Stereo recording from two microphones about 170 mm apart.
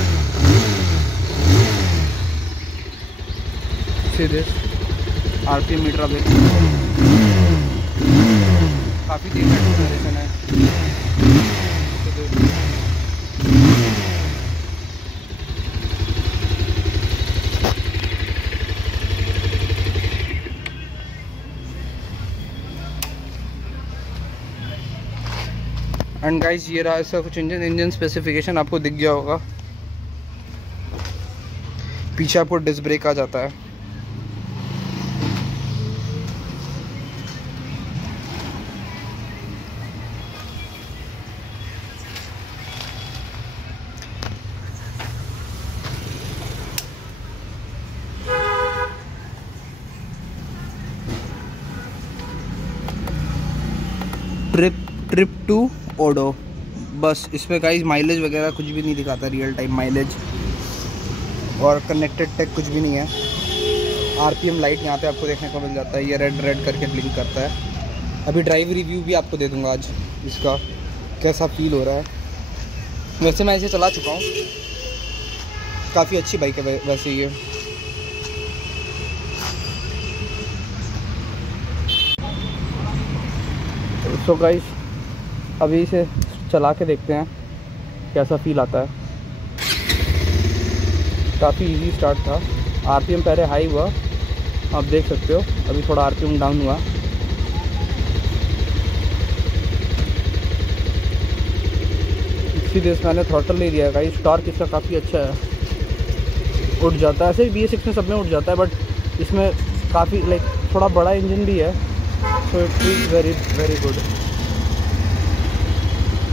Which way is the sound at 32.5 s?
20° right (ahead or behind).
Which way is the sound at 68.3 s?
30° right (ahead or behind).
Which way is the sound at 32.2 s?
30° right (ahead or behind).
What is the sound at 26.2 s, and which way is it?
Speech, 10° right (ahead or behind).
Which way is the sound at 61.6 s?
10° right (ahead or behind).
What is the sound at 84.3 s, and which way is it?
Speech, 10° right (ahead or behind).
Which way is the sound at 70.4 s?
25° right (ahead or behind).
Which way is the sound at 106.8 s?
5° right (ahead or behind).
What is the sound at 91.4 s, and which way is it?
Speech, 15° right (ahead or behind).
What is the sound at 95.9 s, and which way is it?
Speech, 10° right (ahead or behind).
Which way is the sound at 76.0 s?
35° right (ahead or behind).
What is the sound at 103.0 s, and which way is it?
Speech, 5° right (ahead or behind).